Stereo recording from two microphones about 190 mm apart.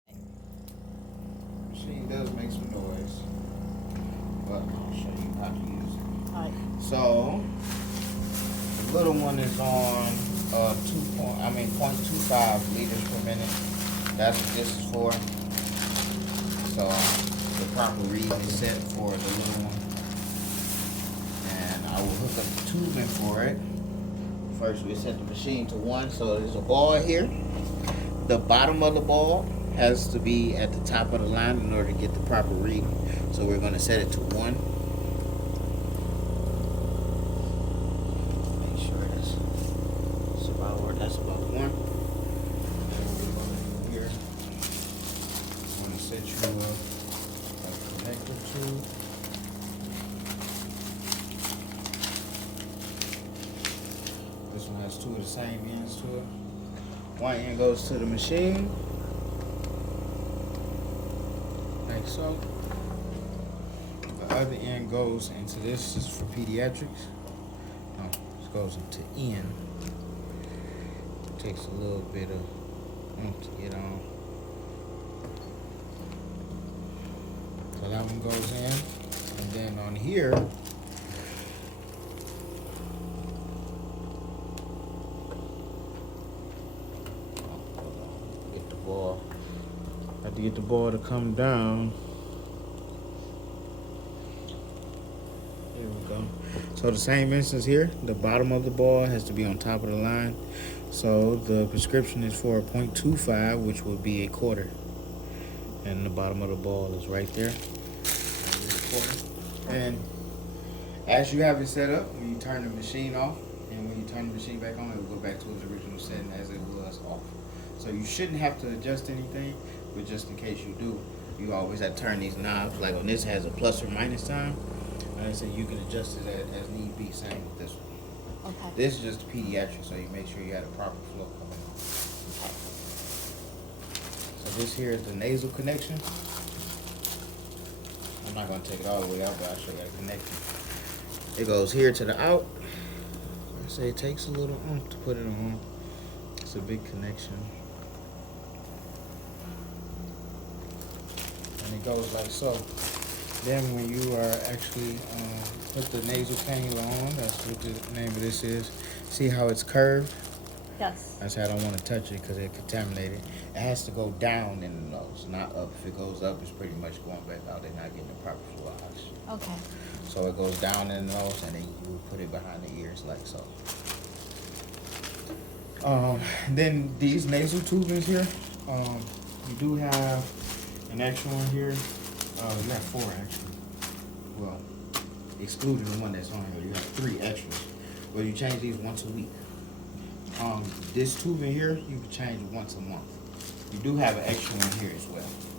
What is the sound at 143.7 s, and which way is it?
Speech, 65° right (ahead or behind).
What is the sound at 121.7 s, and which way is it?
Speech, 60° right (ahead or behind).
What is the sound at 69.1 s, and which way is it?
Speech, 65° right (ahead or behind).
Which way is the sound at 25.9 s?
30° right (ahead or behind).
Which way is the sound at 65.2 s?
65° right (ahead or behind).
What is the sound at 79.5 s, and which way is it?
Speech, 65° right (ahead or behind).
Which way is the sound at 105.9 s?
40° right (ahead or behind).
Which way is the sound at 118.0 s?
55° right (ahead or behind).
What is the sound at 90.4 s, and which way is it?
Speech, 25° right (ahead or behind).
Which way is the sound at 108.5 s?
65° right (ahead or behind).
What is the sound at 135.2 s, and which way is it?
Speech, 55° right (ahead or behind).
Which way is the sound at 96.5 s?
55° right (ahead or behind).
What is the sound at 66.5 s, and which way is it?
Speech, 65° right (ahead or behind).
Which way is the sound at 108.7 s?
65° right (ahead or behind).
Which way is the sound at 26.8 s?
45° right (ahead or behind).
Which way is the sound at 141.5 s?
65° right (ahead or behind).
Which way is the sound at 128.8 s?
60° right (ahead or behind).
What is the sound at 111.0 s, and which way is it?
Speech, 50° right (ahead or behind).